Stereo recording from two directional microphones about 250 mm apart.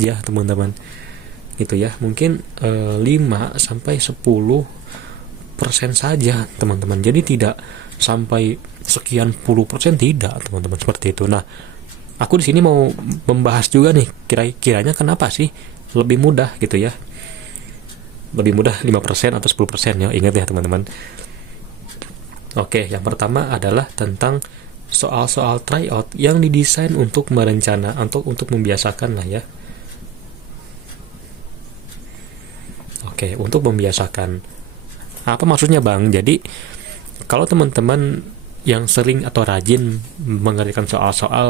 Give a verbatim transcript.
ya teman-teman gitu ya. Mungkin e, lima sampai sepuluh persen saja teman-teman, jadi tidak sampai sekian puluh persen, tidak teman-teman, seperti itu. Nah, aku di sini mau membahas juga nih kira-kiranya kenapa sih lebih mudah gitu ya, lebih mudah lima persen atau sepuluh persen ya, ingat ya teman-teman. Oke, yang pertama adalah tentang soal-soal tryout yang didesain untuk merencana, untuk untuk membiasakan lah ya. Oke, untuk membiasakan. Apa maksudnya Bang? Jadi kalau teman-teman yang sering atau rajin mengerjakan soal-soal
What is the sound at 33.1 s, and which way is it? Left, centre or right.
Speech, right.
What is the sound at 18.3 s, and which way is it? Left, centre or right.
Speech, right.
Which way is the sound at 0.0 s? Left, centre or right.
Right.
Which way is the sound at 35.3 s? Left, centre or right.
Right.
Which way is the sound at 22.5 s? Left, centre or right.
Right.